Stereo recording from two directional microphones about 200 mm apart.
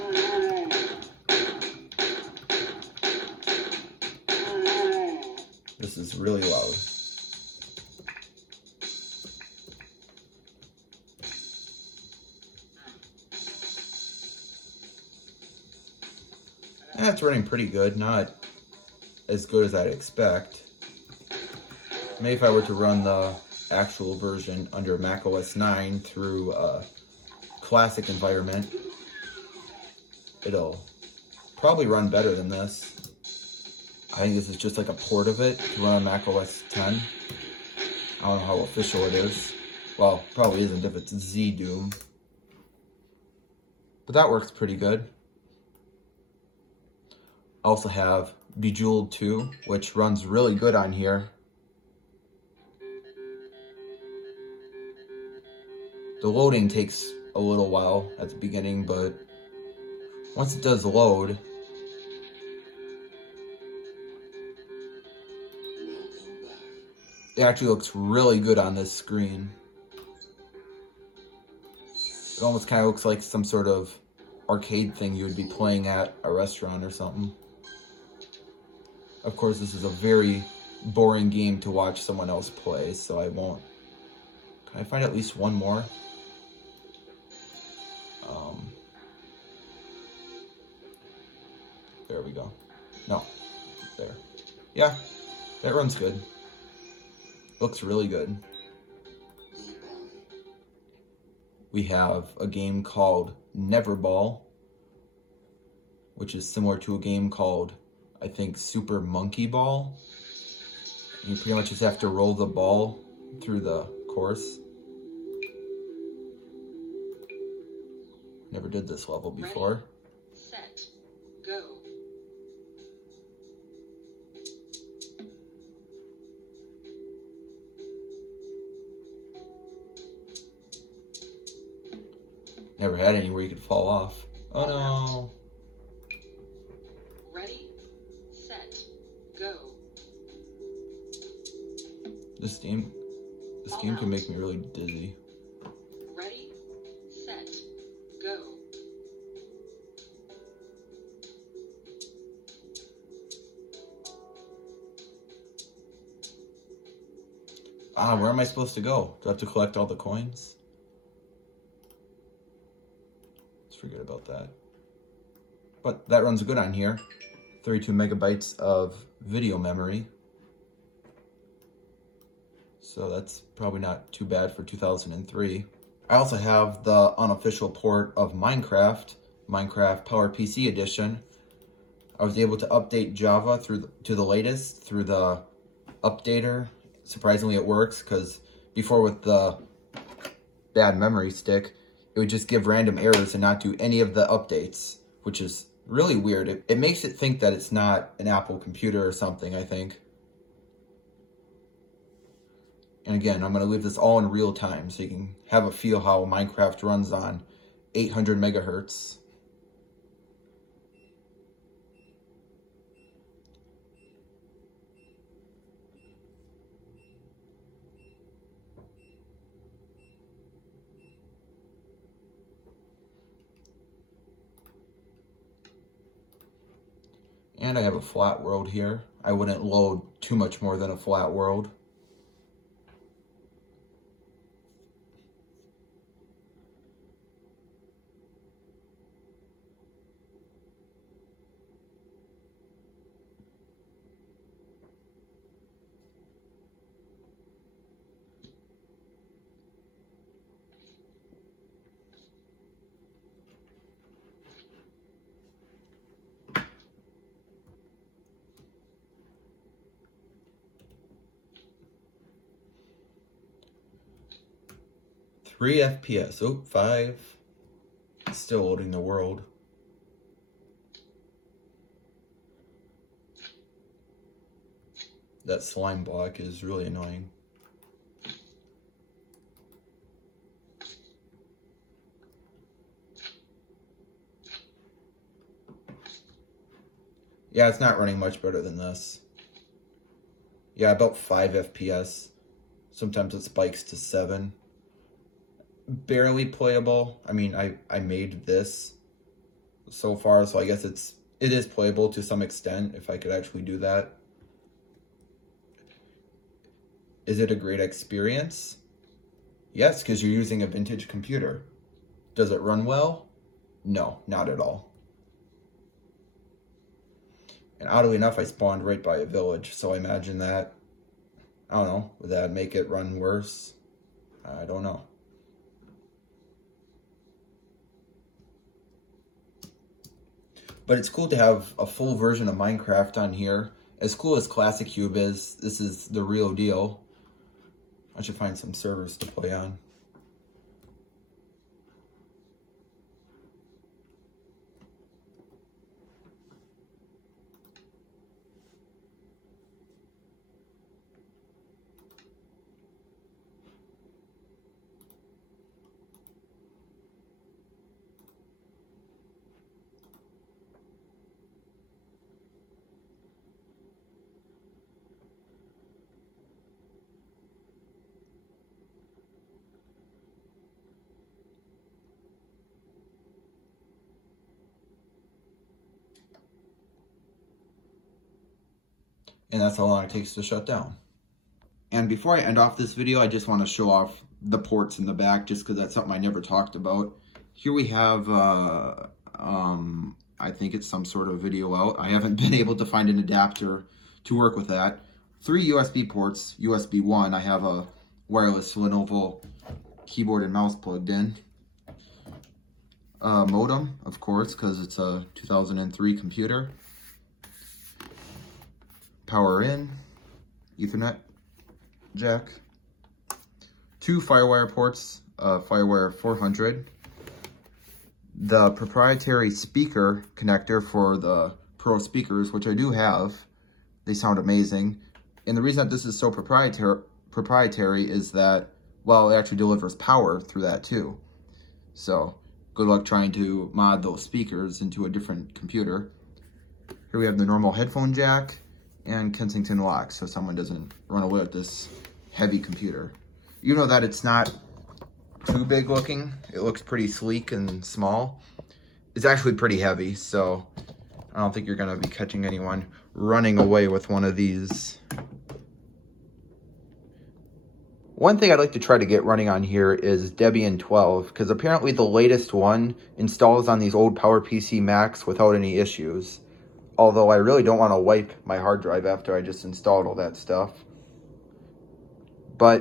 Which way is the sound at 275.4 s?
35° left (ahead or behind).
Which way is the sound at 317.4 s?
35° left (ahead or behind).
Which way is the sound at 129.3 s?
10° right (ahead or behind).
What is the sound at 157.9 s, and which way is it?
Speech, 30° left (ahead or behind).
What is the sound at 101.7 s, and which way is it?
Speech, 30° left (ahead or behind).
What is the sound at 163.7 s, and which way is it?
Speech, 30° left (ahead or behind).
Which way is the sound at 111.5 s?
30° left (ahead or behind).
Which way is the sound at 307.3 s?
35° left (ahead or behind).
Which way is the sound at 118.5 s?
30° left (ahead or behind).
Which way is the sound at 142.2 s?
30° left (ahead or behind).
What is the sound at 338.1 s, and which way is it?
Speech, 30° left (ahead or behind).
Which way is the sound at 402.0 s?
30° left (ahead or behind).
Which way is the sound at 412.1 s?
20° left (ahead or behind).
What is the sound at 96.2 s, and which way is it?
Music, 10° right (ahead or behind).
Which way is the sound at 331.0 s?
35° left (ahead or behind).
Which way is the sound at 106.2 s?
30° left (ahead or behind).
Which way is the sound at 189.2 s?
30° left (ahead or behind).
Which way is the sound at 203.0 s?
30° left (ahead or behind).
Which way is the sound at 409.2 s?
20° left (ahead or behind).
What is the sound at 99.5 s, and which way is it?
Music, 10° right (ahead or behind).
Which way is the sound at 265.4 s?
35° left (ahead or behind).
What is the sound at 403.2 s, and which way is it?
Speech, 20° left (ahead or behind).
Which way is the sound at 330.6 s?
35° left (ahead or behind).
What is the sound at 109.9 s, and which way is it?
Music, 10° right (ahead or behind).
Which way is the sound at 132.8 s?
30° left (ahead or behind).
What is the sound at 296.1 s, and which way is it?
Speech, 35° left (ahead or behind).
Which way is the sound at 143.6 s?
30° left (ahead or behind).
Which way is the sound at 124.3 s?
10° right (ahead or behind).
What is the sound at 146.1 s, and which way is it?
Music, 10° right (ahead or behind).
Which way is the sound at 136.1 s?
10° right (ahead or behind).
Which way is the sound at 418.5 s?
15° left (ahead or behind).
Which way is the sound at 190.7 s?
20° left (ahead or behind).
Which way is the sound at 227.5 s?
25° left (ahead or behind).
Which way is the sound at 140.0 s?
15° right (ahead or behind).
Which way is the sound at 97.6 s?
30° left (ahead or behind).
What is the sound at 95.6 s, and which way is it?
Speech, 30° left (ahead or behind).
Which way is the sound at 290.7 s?
35° left (ahead or behind).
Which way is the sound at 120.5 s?
10° right (ahead or behind).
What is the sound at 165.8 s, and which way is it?
Speech, 30° left (ahead or behind).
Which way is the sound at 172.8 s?
30° left (ahead or behind).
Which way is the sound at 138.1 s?
10° right (ahead or behind).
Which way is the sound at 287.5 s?
35° left (ahead or behind).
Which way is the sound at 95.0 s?
10° right (ahead or behind).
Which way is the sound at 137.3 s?
10° right (ahead or behind).